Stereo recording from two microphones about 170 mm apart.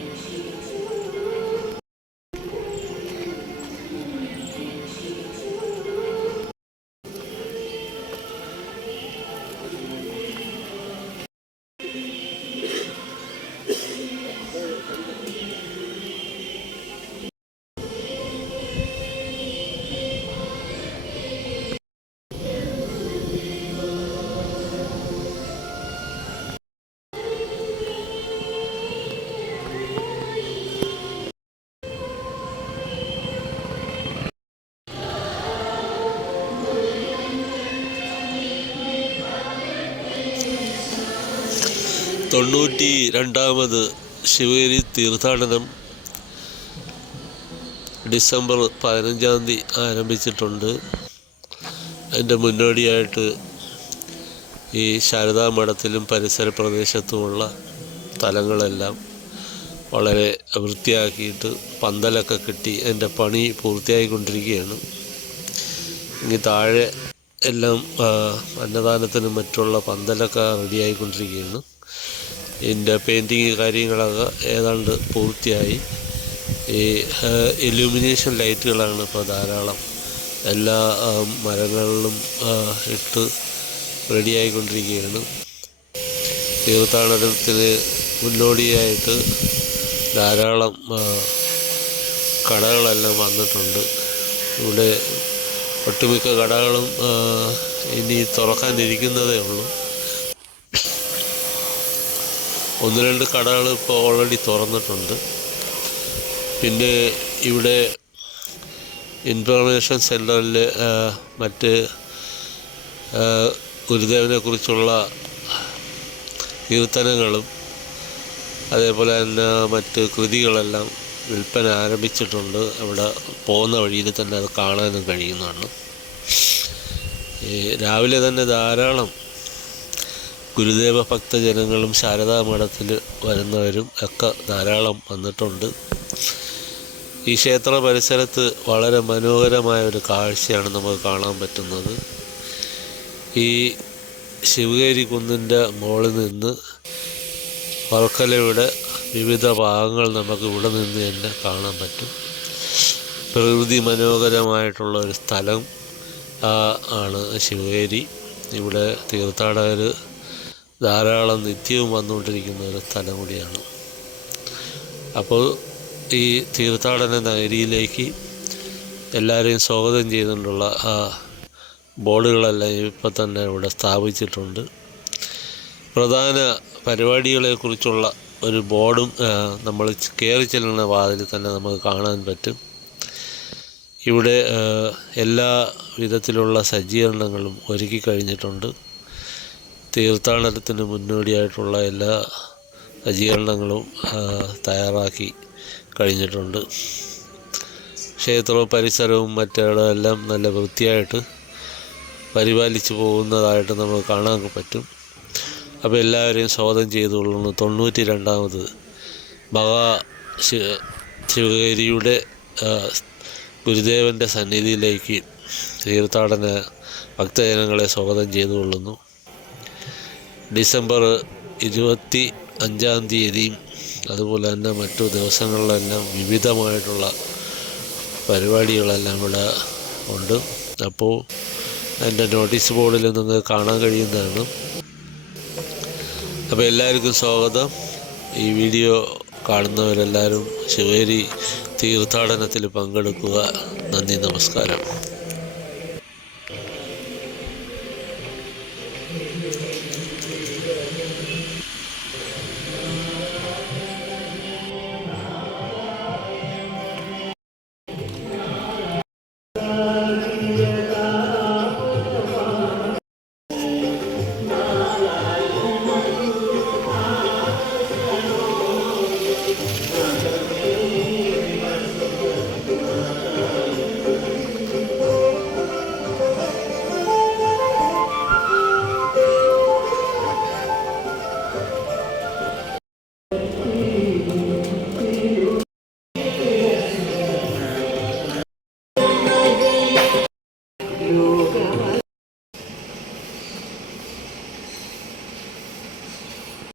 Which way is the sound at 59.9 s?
45° left (ahead or behind).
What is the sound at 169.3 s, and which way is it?
Speech, 50° left (ahead or behind).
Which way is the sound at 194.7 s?
55° left (ahead or behind).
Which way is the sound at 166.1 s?
55° left (ahead or behind).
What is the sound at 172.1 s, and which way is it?
A man's voice, 55° left (ahead or behind).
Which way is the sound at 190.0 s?
55° left (ahead or behind).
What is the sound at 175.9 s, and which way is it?
A man's voice, 55° left (ahead or behind).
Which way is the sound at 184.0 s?
60° left (ahead or behind).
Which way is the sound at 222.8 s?
60° left (ahead or behind).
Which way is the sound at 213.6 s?
60° left (ahead or behind).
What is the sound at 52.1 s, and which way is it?
Speech, 45° left (ahead or behind).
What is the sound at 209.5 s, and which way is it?
Speech, 55° left (ahead or behind).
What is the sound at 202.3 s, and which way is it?
Speech, 60° left (ahead or behind).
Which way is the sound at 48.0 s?
45° left (ahead or behind).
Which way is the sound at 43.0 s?
45° left (ahead or behind).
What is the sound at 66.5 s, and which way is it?
Speech, 50° left (ahead or behind).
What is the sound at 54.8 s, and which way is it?
A man's voice, 45° left (ahead or behind).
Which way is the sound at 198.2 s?
60° left (ahead or behind).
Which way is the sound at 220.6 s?
65° left (ahead or behind).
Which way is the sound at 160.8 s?
50° left (ahead or behind).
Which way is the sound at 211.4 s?
55° left (ahead or behind).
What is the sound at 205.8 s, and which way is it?
Speech, 60° left (ahead or behind).